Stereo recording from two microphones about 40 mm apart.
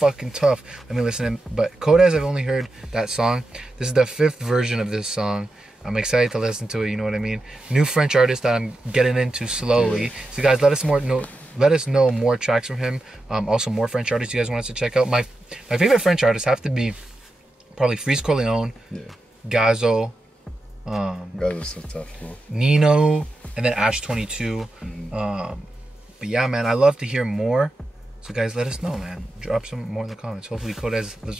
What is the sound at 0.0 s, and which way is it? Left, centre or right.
Speech, centre.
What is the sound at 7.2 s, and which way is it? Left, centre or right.
Speech, centre.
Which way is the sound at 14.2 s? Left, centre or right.
Right.